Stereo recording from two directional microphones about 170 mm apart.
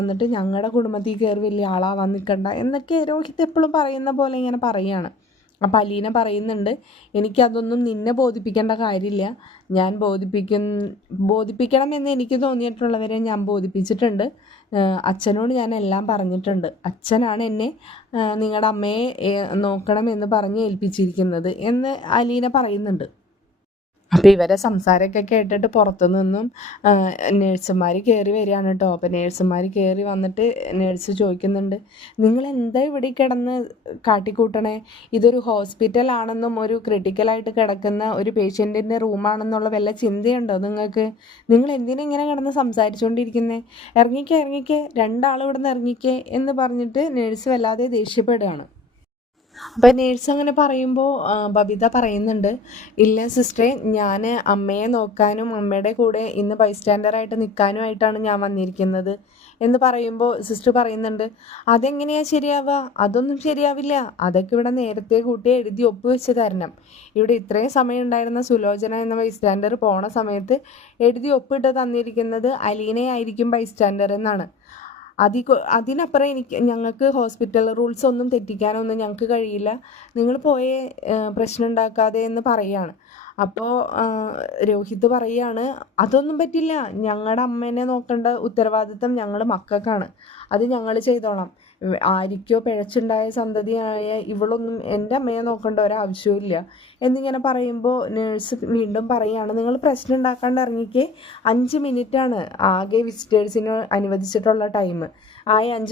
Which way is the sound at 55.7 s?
45° left (ahead or behind).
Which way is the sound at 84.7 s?
45° left (ahead or behind).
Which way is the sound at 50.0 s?
45° left (ahead or behind).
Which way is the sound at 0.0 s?
30° left (ahead or behind).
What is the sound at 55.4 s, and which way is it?
A woman's voice, 30° left (ahead or behind).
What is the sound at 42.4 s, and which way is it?
A woman's voice, 30° left (ahead or behind).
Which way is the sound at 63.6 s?
40° left (ahead or behind).